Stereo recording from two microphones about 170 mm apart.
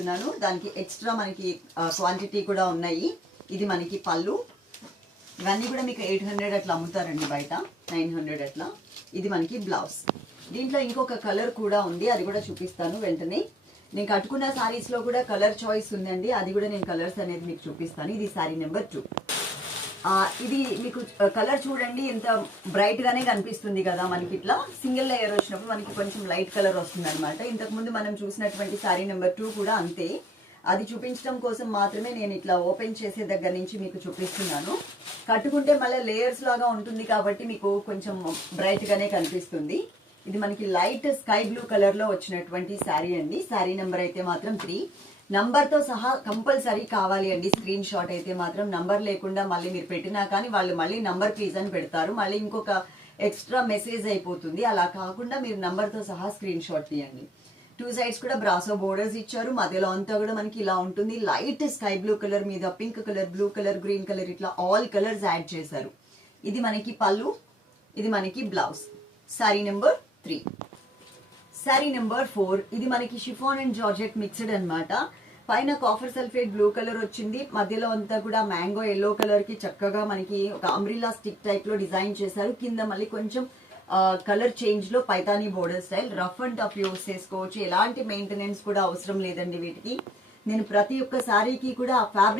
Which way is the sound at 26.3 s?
15° left (ahead or behind).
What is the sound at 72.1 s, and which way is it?
Speech, 15° left (ahead or behind).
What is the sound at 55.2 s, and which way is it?
Speech, 10° left (ahead or behind).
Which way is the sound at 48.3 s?
10° left (ahead or behind).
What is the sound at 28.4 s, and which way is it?
A woman's voice, 15° left (ahead or behind).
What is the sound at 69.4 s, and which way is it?
A woman's voice, 5° left (ahead or behind).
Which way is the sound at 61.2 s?
Centre (ahead or behind).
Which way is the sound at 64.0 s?
10° left (ahead or behind).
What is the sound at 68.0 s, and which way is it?
A woman's voice, 5° left (ahead or behind).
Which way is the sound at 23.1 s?
10° left (ahead or behind).